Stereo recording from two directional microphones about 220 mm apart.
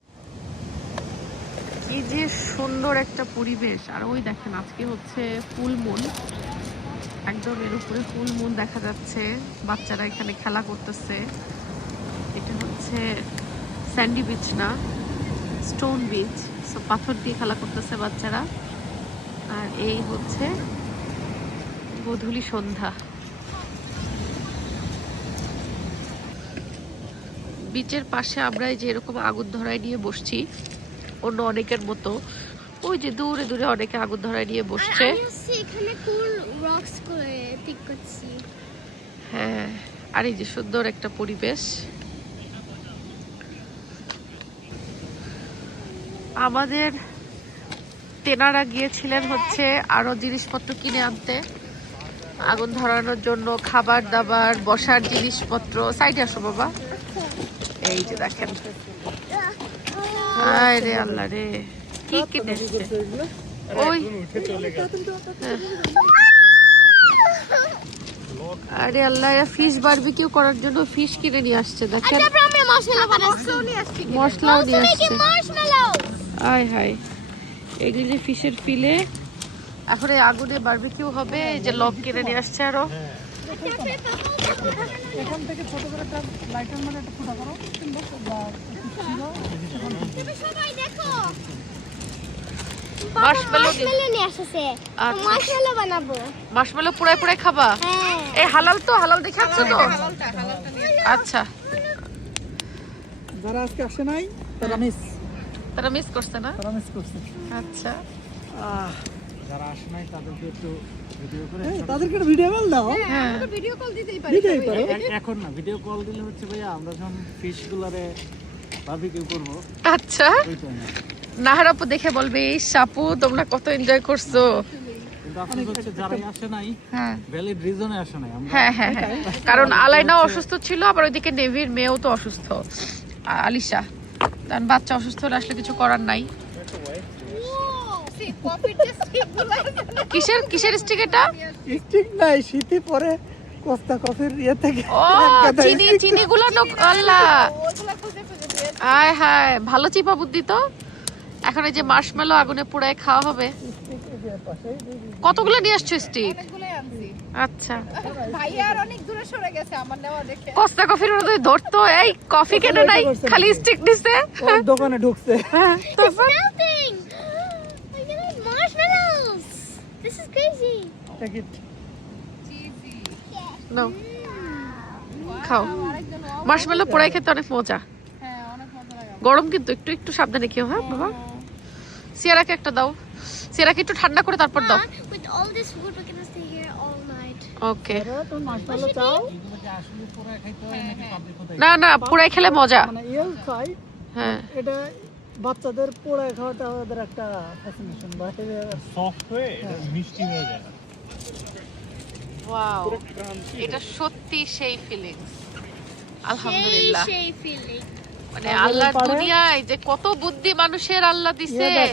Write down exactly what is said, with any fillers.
কি যে সুন্দর একটা পরিবেশ। আর ওই দেখেন আজকে হচ্ছে ফুল মুন, একদম এর উপরে ফুল মুন দেখা যাচ্ছে। বাচ্চারা এখানে খেলা করতেছে। এটা হচ্ছে স্যান্ডি বিচ না, স্টোন বিচ। সো পাথর দিয়ে খেলা করতেছে বাচ্চারা। আর এই হচ্ছে গোধূলি সন্ধ্যা। বিচের পাশে আমরা যে এরকম আগুন ধরায় নিয়ে বসছি অন্য অনেকের মতো। ওই যে দূরে দূরে অনেকে আগুন ধরায় নিয়ে বসছে। হ্যাঁ, আর এই যে সুন্দর একটা পরিবেশ। আমাদের তেনারা গিয়েছিলেন হচ্ছে আরো জিনিসপত্র কিনে আনতে, আগুন ধরানোর জন্য খাবার দাবার, বসার জিনিসপত্র। সাইডে আসো বাবা। এই যে দেখেন, আরে আল্লাহ রে, কি কিনে এসেছে। ওই আরে আল্লাহ, ফিশ বারবিকিউ করার জন্য ফিশ কিনে নিয়ে আসছে। দেখেন মশলাও নিয়ে আসছে। আয় হায়, এগুলি যে ফিশের ফিলে। এখন এই আগুনে বারবিকিউ হবে। এই যে লব কিনে নিয়ে আসছে আরো। এখান থেকে ছোট করে একটা লাইটার মানে একটা ফুটা করো। সবাই দেখো মার্শমেলো নিয়ে আসছে। মার্শমেলো বানাবো। মার্শমেলো পুরাই পুরাই খাবা? হ্যাঁ। এই হালাল তো? হালাল দেখে আসছো তো? হালালটা হালালটা নিয়ে। আচ্ছা, যারা আজকে আসে নাই তারা মিস তারা মিস করছে না? তারা মিস করছে। আচ্ছা, যারা আসে নাই তাদেরকে একটু ভিডিও করে তাদেরকে ভিডিও কল দাও। হ্যাঁ, আমরা ভিডিও কল দিতেই পারি। এখন না, ভিডিও কল দিলে হচ্ছে ভাইয়া আমরা যখন ফিশগুলারে বারবিকিউ করব। আচ্ছা, নাহার আপু দেখে বলবে এই সাপু তোমরা কত এনজয় করছো। কিন্তু আপনি হচ্ছে যারা আসে নাই, হ্যাঁ ভ্যালিড রিজনে আসে নাই আমরা। হ্যাঁ হ্যাঁ হ্যাঁ, কারণ আলাইনা অসুস্থ ছিল, আবার ওইদিকে নেভির মেয়েও তো অসুস্থ, আলিশা। তার বাচ্চা অসুস্থ হলে আসলে কিছু করার নাই। কিসের কিসের স্টিক এটা? স্টিক নাই, শীতে পরে কোস্তা কফির ইয়ে থেকে। ও চিনি চিনি গুলো তো আল্লাহ, আয় হায়, ভালো চিপা বুদ্ধি তো। এখন এই যে মার্শমেলো আগুনে পুড়ায় খাওয়া হবে। কতগুলো নিয়ে আসছো স্টিক? আচ্ছা, ভাইয়া আর অনেক দূরে সরে গেছে আমার নেওয়া দেখে। কোস্তা কফির ওরা তো ধরতো, এই কফি কেনে নাই, খালি স্টিক নিছে। ওর দোকানে ঢুকছে। Marshmallows. This is crazy. Take it. Cheesy. No. খাও। মার্শমেলো পোড়াই খেতে অনেক মজা। হ্যাঁ, অনেক মজা লাগে। গরম কিন্তু, একটু একটু সাবধানে খেও। হ্যাঁ বাবা। সিয়ারাকে একটা দাও। সিয়ারাকে একটু ঠান্ডা করে তারপর দাও। With all this food we can stay here all night. Okay. তো মার্শমেলো চাও? এগুলো যে আসলে পোড়াই খাইতে হয় নাকি পাবলিক কোথায়? না না, পোড়াই খেলে মজা। মানে ইয়েল খাই। হ্যাঁ। এটা বাচ্চাদের পোড়ায় খাওয়াটা ওদের একটা ফ্যাসিনেশন, বাইরে সফট হয়ে এটা মিষ্টি হয়ে যায়। ওয়াও, এটা সত্যি সেই ফিলিংস। আলহামদুলিল্লাহ, সেই ফিলিং। মানে আল্লাহর দুনিয়ায় যে কত বুদ্ধি মানুষের আল্লাহ দিছে।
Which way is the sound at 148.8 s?
Centre (ahead or behind).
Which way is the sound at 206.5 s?
55° left (ahead or behind).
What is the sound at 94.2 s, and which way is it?
Speech, centre (ahead or behind).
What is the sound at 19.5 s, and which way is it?
Speech, 10° left (ahead or behind).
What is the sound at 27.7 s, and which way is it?
A man's voice, centre (ahead or behind).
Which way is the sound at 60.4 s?
15° left (ahead or behind).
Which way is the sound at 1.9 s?
10° left (ahead or behind).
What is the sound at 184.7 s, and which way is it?
Speech, 50° left (ahead or behind).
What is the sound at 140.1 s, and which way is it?
A woman's voice, centre (ahead or behind).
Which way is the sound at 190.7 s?
35° left (ahead or behind).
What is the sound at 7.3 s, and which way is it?
Speech, centre (ahead or behind).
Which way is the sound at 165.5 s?
10° right (ahead or behind).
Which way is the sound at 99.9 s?
50° left (ahead or behind).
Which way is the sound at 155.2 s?
Centre (ahead or behind).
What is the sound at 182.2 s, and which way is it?
A woman's voice, centre (ahead or behind).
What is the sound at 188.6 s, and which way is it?
Speech, 55° left (ahead or behind).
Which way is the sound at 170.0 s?
55° left (ahead or behind).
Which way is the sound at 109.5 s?
35° left (ahead or behind).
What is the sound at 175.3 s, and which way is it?
A woman's voice, centre (ahead or behind).